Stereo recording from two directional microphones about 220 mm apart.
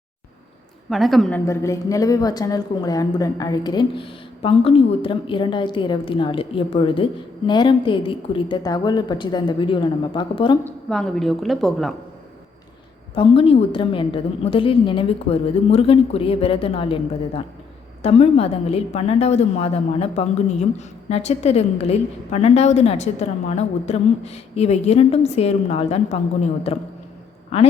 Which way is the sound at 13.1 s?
25° left (ahead or behind).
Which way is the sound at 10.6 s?
5° left (ahead or behind).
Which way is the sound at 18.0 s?
25° left (ahead or behind).